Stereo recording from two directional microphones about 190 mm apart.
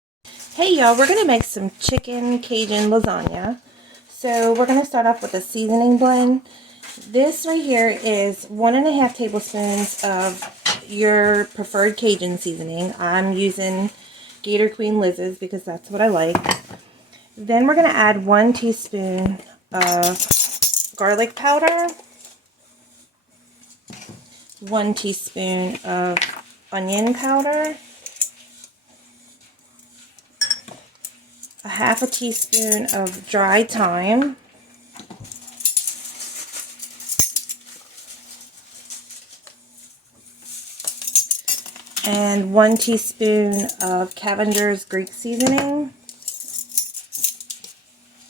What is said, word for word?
Hey y'all, we're going to make some chicken Cajun lasagna. So we're going to start off with a seasoning blend. This right here is one and a half tablespoons of your preferred Cajun seasoning. I'm using Gator Queen Liz's because that's what I like. Then we're going to add one teaspoon of garlic powder, one teaspoon of onion powder, a half a teaspoon of dry thyme, and one teaspoon of Cavender's Greek seasoning.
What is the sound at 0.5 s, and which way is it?
Speech, 25° right (ahead or behind).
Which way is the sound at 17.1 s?
20° right (ahead or behind).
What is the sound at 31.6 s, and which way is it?
Speech, 20° right (ahead or behind).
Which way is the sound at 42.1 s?
25° right (ahead or behind).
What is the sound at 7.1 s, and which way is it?
Speech, 25° right (ahead or behind).